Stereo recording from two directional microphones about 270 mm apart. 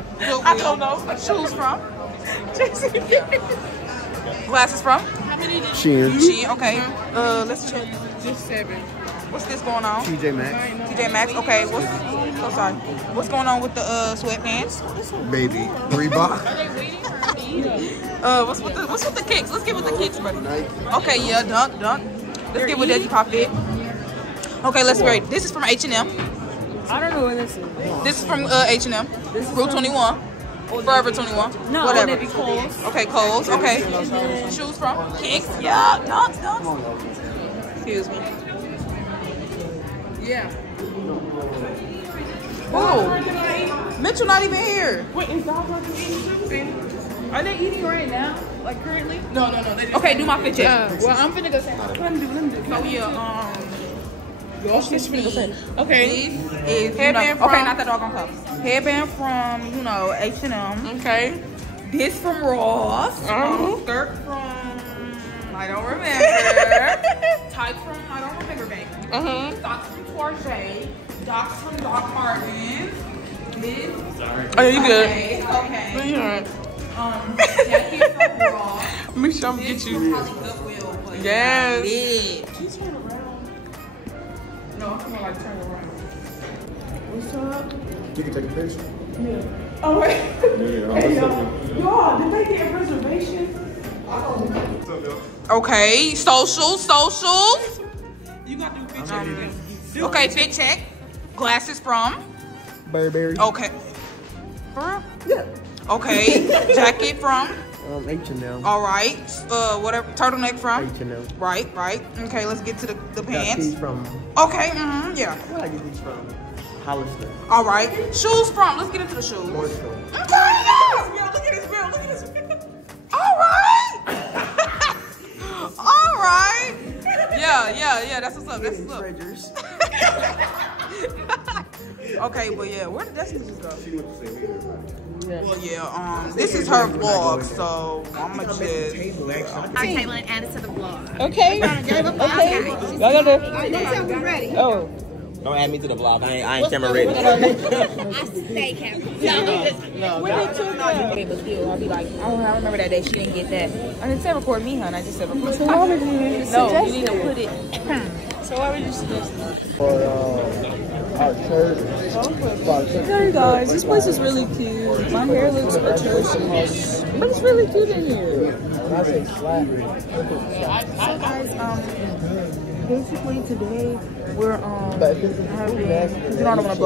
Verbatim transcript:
I don't know. Shoes from? Glasses from? How many did you Shein. Shein, okay. Mm-hmm. Uh, let's check. Just seven. What's this going on? T J Maxx. T J Maxx, okay. What's, oh, sorry. What's going on with the uh, sweatpants? Baby. Reebok. uh, what's with the what's with the kicks? Let's get with the kicks, buddy. Okay, yeah, dunk, dunk. Let's get with Desi Pop Fit. Okay, let's rate. This is from H and M. I don't know what this is. This is from uh, H and M. Rue twenty-one. Forever twenty-one. No, whatever. Maybe Kohl's. Okay, Kohl's. Okay. Shoes from Kicks. Yeah, dunks, dunks. Excuse me. Yeah. Oh, Mitchell not even here. Wait, is Dog eating? Are they eating right now? Like currently? No, no, no. They just okay, do my fit check. Uh, well, I'm finna go say. Let me do. Let me do. So yeah, um. Y'all should finna go say. Okay. This is headband you know, from. Okay, not that doggone cup. Headband from you know H and M. Okay. This from Ross. Uh-huh. Skirt from I don't remember. Tights from I don't remember, baby. Uh huh. Socks from Torche. Docs from Doc Martens. This. Sorry. Oh, you good? Okay. Okay. No, you're alright. Um, jacket from Ross. Make sure I'm get you. Yes. Can you turn around? No, I'm gonna like turn around. What's up? You can take a picture. Yeah. Oh wait. Yeah. Hey y'all, y'all, did they get reservations? I don't know. What's up, y'all? Okay, socials, socials. You got to do fit check. Um, okay, fit check. Glasses from Burberry. Okay. For real? Yeah. Okay. Jacket from um H and M. All right. Uh, whatever. Turtleneck from H and M. Right, right. Okay, let's get to the the pants. These from. Okay. Mm-hmm. Yeah. Where I get these from? Hollister. All right. Shoes from. Let's get into the shoes. Nordstrom. Okay. Yes. Yo, look at this bill. Look at this bill. All right. All right. Yeah, yeah, yeah. That's what's up. That's what's up. Okay, but yeah, where did Destiny just go? She went to say me everybody. Yeah. Well, yeah, um, this is her vlog, so I'm gonna just. Our table and add it to the vlog. Okay. Okay. Y'all gotta. Don't tell me ready. Oh. Don't add me to the vlog. I ain't, I ain't camera ready. I stay camera. No, no. Where did you go? But still, I'll be like, oh, I remember that day she didn't get that. I didn't say record me, hon. I just said record. So why would you suggest No, you need to put it. So why would you suggest it? For uh, our church. Hey guys, this place is really cute. My hair looks atrocious, but it's really cute in here. I say flat. So guys, um, basically today we're um having. You know what I'm gonna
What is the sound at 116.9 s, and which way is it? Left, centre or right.
Speech, centre.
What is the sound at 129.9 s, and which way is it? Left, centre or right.
Speech, right.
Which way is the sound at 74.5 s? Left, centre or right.
Centre.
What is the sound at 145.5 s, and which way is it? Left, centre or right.
Speech, right.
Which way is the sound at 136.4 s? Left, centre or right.
Centre.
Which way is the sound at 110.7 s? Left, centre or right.
Centre.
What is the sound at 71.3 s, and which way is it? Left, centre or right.
Speech, left.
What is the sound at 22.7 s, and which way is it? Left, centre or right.
Speech, centre.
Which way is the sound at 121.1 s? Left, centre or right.
Right.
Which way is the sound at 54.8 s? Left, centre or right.
Right.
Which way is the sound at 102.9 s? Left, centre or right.
Centre.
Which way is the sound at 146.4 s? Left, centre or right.
Centre.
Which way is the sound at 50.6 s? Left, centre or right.
Left.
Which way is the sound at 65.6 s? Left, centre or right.
Centre.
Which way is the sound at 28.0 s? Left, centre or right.
Centre.